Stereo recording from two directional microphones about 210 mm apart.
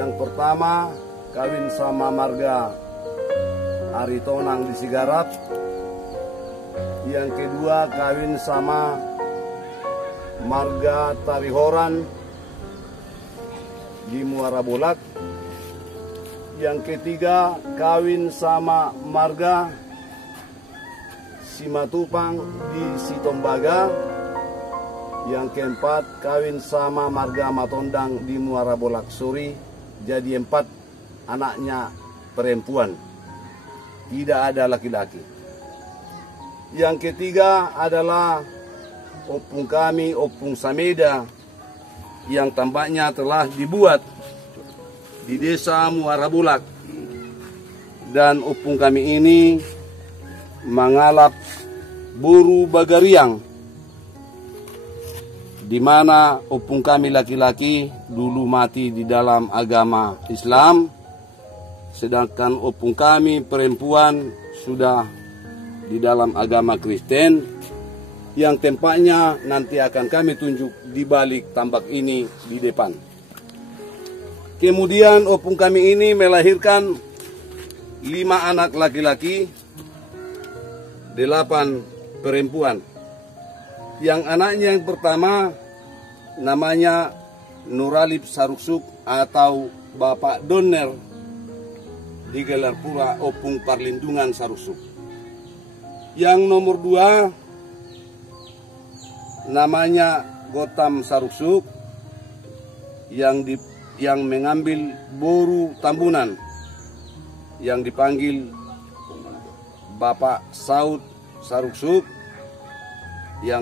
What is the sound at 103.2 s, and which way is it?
Speech, 5° right (ahead or behind).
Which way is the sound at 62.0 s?
25° left (ahead or behind).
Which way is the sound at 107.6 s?
Centre (ahead or behind).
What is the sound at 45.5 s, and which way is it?
Speech, centre (ahead or behind).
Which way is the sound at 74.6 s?
20° left (ahead or behind).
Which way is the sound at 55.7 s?
25° left (ahead or behind).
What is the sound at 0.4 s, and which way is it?
Speech, 15° right (ahead or behind).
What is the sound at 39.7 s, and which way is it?
Speech, 15° right (ahead or behind).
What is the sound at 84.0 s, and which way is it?
A man's voice, 5° right (ahead or behind).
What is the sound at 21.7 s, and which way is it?
Speech, 15° right (ahead or behind).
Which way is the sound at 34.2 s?
15° right (ahead or behind).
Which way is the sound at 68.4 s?
30° left (ahead or behind).